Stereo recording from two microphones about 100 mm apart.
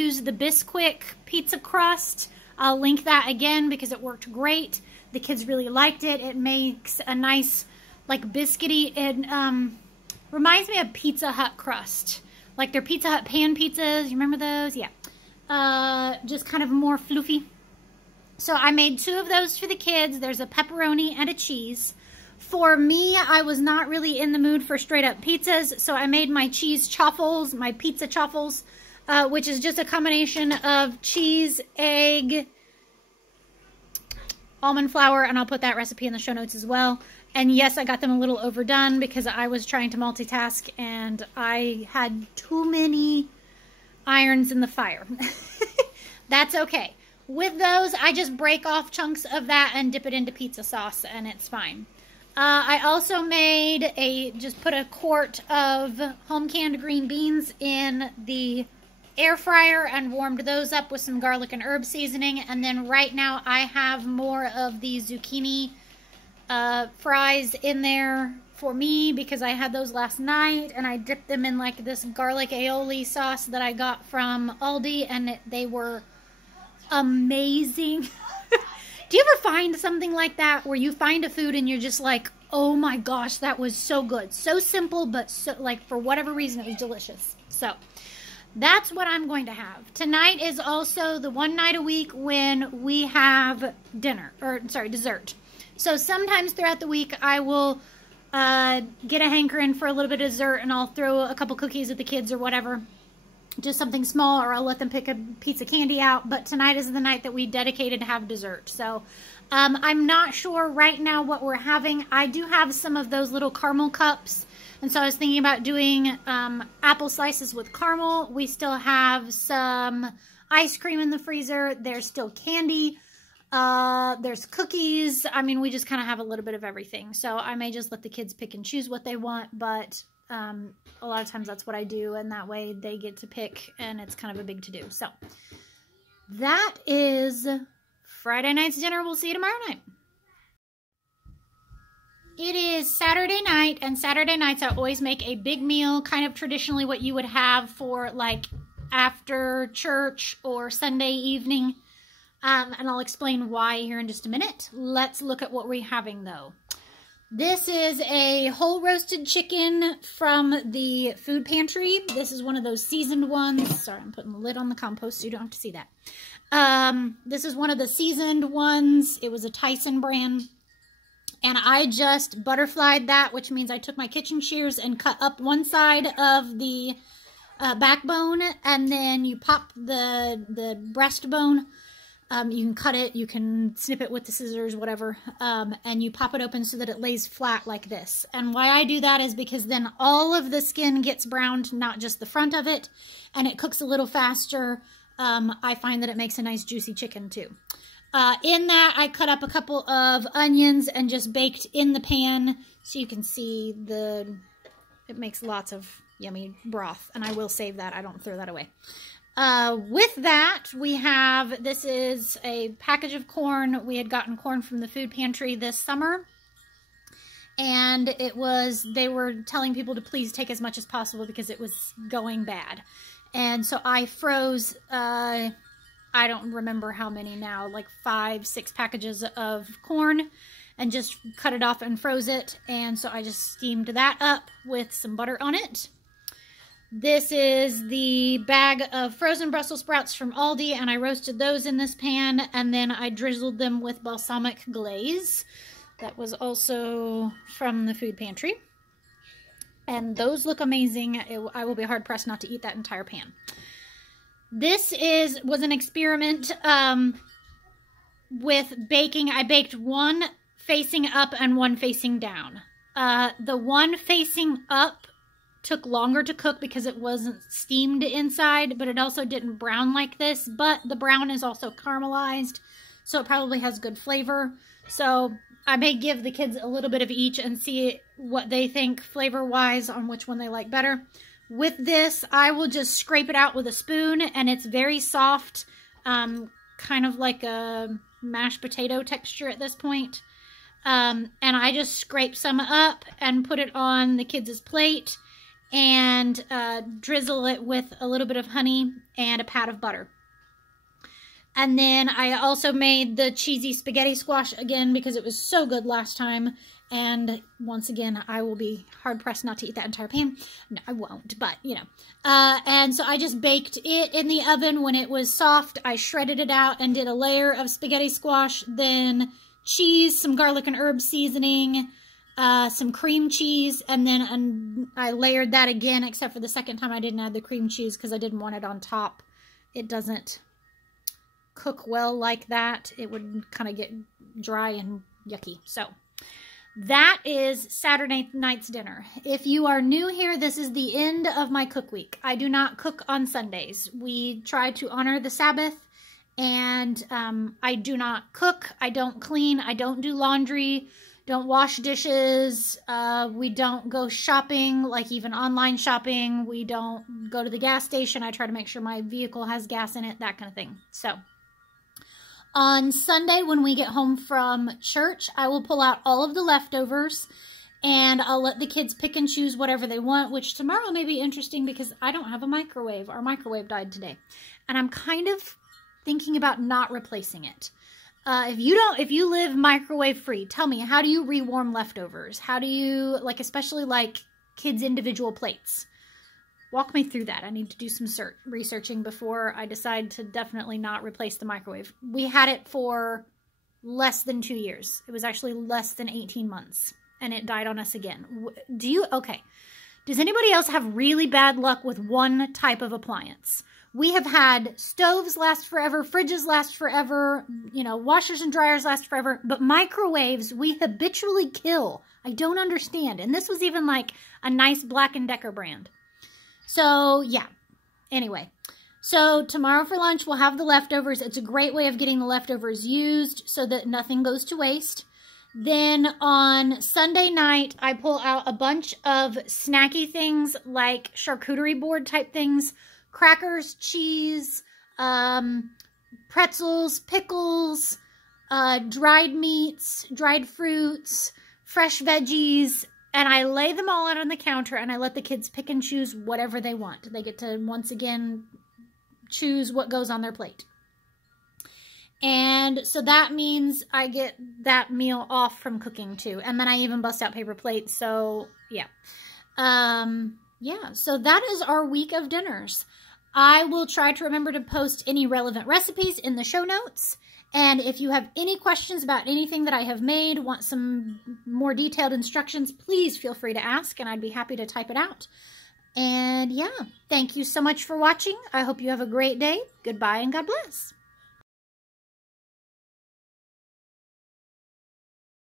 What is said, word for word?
Use the Bisquick pizza crust. I'll link that again because it worked great. The kids really liked it. It makes a nice, like, biscuity. It um, reminds me of Pizza Hut crust. Like their Pizza Hut pan pizzas. You remember those? Yeah. Uh, just kind of more floofy. So I made two of those for the kids. There's a pepperoni and a cheese. For me, I was not really in the mood for straight up pizzas, so I made my cheese chaffles, my pizza chaffles, uh, which is just a combination of cheese, egg, almond flour, and I'll put that recipe in the show notes as well. And yes, I got them a little overdone because I was trying to multitask and I had too many irons in the fire. That's okay. With those, I just break off chunks of that and dip it into pizza sauce, and it's fine. Uh, I also made a, just put a quart of home canned green beans in the air fryer and warmed those up with some garlic and herb seasoning. And then right now I have more of the zucchini uh, fries in there for me because I had those last night and I dipped them in like this garlic aioli sauce that I got from Aldi, and it, they were amazing. Do you ever find something like that where you find a food and you're just like, oh my gosh, that was so good. So simple, but so, like, for whatever reason, it was delicious. So that's what I'm going to have. Tonight is also the one night a week when we have dinner, or sorry, dessert. So sometimes throughout the week, I will uh, get a hankering for a little bit of dessert and I'll throw a couple cookies at the kids or whatever. Just something small, or I'll let them pick a piece of candy out. But tonight is the night that we dedicated to have dessert. So um, I'm not sure right now what we're having. I do have some of those little caramel cups. And so I was thinking about doing um, apple slices with caramel. We still have some ice cream in the freezer. There's still candy. Uh, there's cookies. I mean, we just kind of have a little bit of everything. So I may just let the kids pick and choose what they want. But Um, a lot of times that's what I do, and that way they get to pick, and it's kind of a big to-do. So, that is Friday night's dinner. We'll see you tomorrow night. It is Saturday night, and Saturday nights I always make a big meal, kind of traditionally what you would have for, like, after church or Sunday evening. Um, and I'll explain why here in just a minute. Let's look at what we're having, though. This is a whole roasted chicken from the food pantry. This is one of those seasoned ones. Sorry, I'm putting the lid on the compost so you don't have to see that. Um, this is one of the seasoned ones. It was a Tyson brand. And I just butterflied that, which means I took my kitchen shears and cut up one side of the uh, backbone. And then you pop the, the breastbone. Um, you can cut it, you can snip it with the scissors, whatever, um, and you pop it open so that it lays flat like this. And why I do that is because then all of the skin gets browned, not just the front of it, and it cooks a little faster. Um, I find that it makes a nice juicy chicken too. Uh, in that, I cut up a couple of onions and just baked in the pan so you can see the, it makes lots of yummy broth, and I will save that. I don't throw that away. Uh, with that, we have, this is a package of corn. We had gotten corn from the food pantry this summer. And it was, they were telling people to please take as much as possible because it was going bad. And so I froze, uh, I don't remember how many now, like five, six packages of corn. And just cut it off and froze it. And so I just steamed that up with some butter on it. This is the bag of frozen Brussels sprouts from Aldi, and I roasted those in this pan, and then I drizzled them with balsamic glaze. That was also from the food pantry. And those look amazing. It, I will be hard-pressed not to eat that entire pan. This is was an experiment um, with baking. I baked one facing up and one facing down. Uh, the one facing up took longer to cook because it wasn't steamed inside, but it also didn't brown like this. But the brown is also caramelized, so it probably has good flavor. So I may give the kids a little bit of each and see what they think flavor-wise on which one they like better. With this, I will just scrape it out with a spoon, and it's very soft, um, kind of like a mashed potato texture at this point. Um, and I just scrape some up and put it on the kids' plate and uh, drizzle it with a little bit of honey and a pat of butter. And then I also made the cheesy spaghetti squash again because it was so good last time. And once again, I will be hard-pressed not to eat that entire pan. No, I won't, but, you know. Uh, and so I just baked it in the oven. When it was soft, I shredded it out and did a layer of spaghetti squash. Then cheese, some garlic and herb seasoning, uh, some cream cheese. And then um, I layered that again, except for the second time I didn't add the cream cheese because I didn't want it on top. It doesn't cook well like that. It would kind of get dry and yucky. So that is Saturday night's dinner. If you are new here, this is the end of my cook week. I do not cook on Sundays. We try to honor the Sabbath, and um, I do not cook. I don't clean. I don't do laundry. Don't wash dishes. Uh, we don't go shopping, like even online shopping. We don't go to the gas station. I try to make sure my vehicle has gas in it, that kind of thing. So on Sunday, when we get home from church, I will pull out all of the leftovers, and I'll let the kids pick and choose whatever they want, which tomorrow may be interesting because I don't have a microwave. Our microwave died today, and I'm kind of thinking about not replacing it. Uh, if you don't, if you live microwave free, tell me, how do you rewarm leftovers? How do you, like, especially like kids' individual plates? Walk me through that. I need to do some search, researching before I decide to definitely not replace the microwave. We had it for less than two years. It was actually less than eighteen months, and it died on us again. Do you, okay. Does anybody else have really bad luck with one type of appliance? We have had stoves last forever, fridges last forever, you know, washers and dryers last forever, but microwaves we habitually kill. I don't understand. And this was even like a nice Black and Decker brand. So, yeah. Anyway, so tomorrow for lunch, we'll have the leftovers. It's a great way of getting the leftovers used so that nothing goes to waste. Then on Sunday night, I pull out a bunch of snacky things like charcuterie board type things, crackers, cheese, um, pretzels, pickles, uh, dried meats, dried fruits, fresh veggies, and I lay them all out on the counter, and I let the kids pick and choose whatever they want. They get to, once again, choose what goes on their plate. And so that means I get that meal off from cooking, too. And then I even bust out paper plates, so, yeah. Um, yeah, so that is our week of dinners. I will try to remember to post any relevant recipes in the show notes. And if you have any questions about anything that I have made, want some more detailed instructions, please feel free to ask, and I'd be happy to type it out. And yeah, thank you so much for watching. I hope you have a great day. Goodbye and God bless.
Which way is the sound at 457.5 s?
20° left (ahead or behind).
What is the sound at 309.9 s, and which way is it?
A woman's voice, 65° left (ahead or behind).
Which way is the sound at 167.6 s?
45° left (ahead or behind).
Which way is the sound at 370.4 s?
85° left.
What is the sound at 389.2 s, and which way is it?
A woman's voice, 25° left (ahead or behind).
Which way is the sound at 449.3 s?
45° left (ahead or behind).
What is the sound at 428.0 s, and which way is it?
A woman's voice, 10° right (ahead or behind).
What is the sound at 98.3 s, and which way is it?
A woman's voice, 20° left (ahead or behind).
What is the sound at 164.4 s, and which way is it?
Speech, 35° left (ahead or behind).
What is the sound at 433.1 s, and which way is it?
Speech, 30° left (ahead or behind).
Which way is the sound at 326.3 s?
60° left (ahead or behind).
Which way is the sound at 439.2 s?
40° left (ahead or behind).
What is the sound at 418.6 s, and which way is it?
A woman's voice, 55° left (ahead or behind).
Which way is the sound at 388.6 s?
45° left (ahead or behind).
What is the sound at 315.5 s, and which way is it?
A woman's voice, 30° left (ahead or behind).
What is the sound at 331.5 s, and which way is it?
Speech, 30° left (ahead or behind).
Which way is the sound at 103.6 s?
35° left (ahead or behind).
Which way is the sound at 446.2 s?
35° left (ahead or behind).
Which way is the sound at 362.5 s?
55° left (ahead or behind).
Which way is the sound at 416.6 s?
50° left (ahead or behind).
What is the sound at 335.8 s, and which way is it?
Speech, 15° left (ahead or behind).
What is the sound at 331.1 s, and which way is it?
Music, 40° left (ahead or behind).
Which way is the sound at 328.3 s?
35° left (ahead or behind).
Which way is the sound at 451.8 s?
55° left (ahead or behind).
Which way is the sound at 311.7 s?
50° left (ahead or behind).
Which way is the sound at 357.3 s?
40° left (ahead or behind).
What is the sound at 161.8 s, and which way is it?
A woman's voice, 70° left (ahead or behind).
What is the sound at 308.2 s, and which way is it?
Speech, 25° left (ahead or behind).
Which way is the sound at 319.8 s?
85° left.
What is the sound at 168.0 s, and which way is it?
A woman's voice, 55° left (ahead or behind).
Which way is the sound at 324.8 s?
35° left (ahead or behind).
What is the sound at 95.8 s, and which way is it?
A woman's voice, 10° right (ahead or behind).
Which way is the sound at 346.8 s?
35° left (ahead or behind).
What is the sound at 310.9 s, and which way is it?
Speech, 15° left (ahead or behind).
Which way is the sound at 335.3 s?
35° left (ahead or behind).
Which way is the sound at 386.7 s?
20° left (ahead or behind).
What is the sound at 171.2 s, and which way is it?
A woman's voice, 65° left (ahead or behind).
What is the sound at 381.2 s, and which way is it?
A woman's voice, 30° left (ahead or behind).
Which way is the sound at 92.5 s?
15° left (ahead or behind).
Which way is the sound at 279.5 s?
25° left (ahead or behind).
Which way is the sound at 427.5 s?
15° left (ahead or behind).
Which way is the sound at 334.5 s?
50° left (ahead or behind).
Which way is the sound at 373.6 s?
30° left (ahead or behind).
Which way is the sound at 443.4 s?
20° left (ahead or behind).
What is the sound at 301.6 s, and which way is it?
A woman's voice, 25° left (ahead or behind).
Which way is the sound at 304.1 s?
45° left (ahead or behind).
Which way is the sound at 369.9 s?
50° left (ahead or behind).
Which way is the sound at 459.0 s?
35° left (ahead or behind).